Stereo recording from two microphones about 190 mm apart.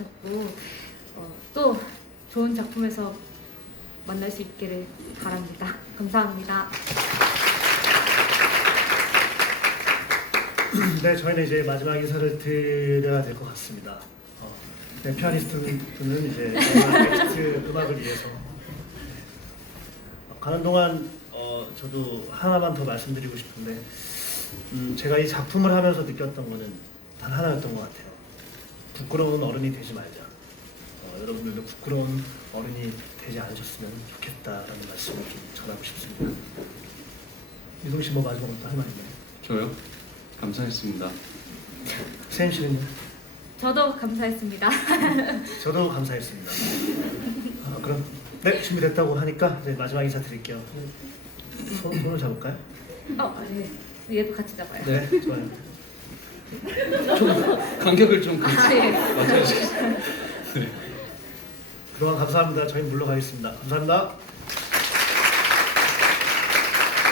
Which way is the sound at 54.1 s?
60° left (ahead or behind).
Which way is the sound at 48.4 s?
60° left (ahead or behind).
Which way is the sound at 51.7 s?
60° left (ahead or behind).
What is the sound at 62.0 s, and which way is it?
A man's voice, 60° left (ahead or behind).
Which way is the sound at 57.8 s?
60° left (ahead or behind).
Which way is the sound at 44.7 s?
60° left (ahead or behind).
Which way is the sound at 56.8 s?
55° right (ahead or behind).